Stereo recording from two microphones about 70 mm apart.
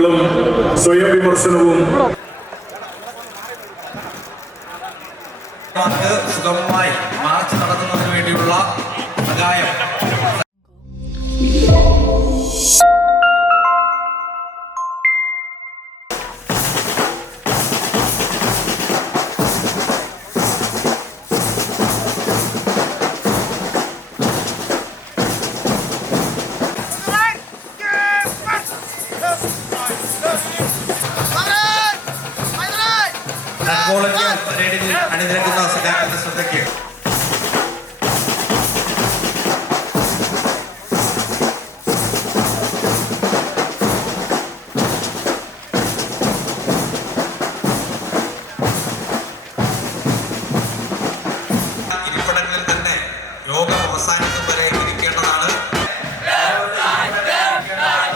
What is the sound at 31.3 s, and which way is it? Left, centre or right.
Sheep, centre.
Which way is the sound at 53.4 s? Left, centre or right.
Left.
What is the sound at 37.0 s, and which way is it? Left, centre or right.
Music, left.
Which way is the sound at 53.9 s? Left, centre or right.
Left.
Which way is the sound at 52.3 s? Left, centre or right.
Left.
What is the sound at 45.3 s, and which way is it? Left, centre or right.
Music, left.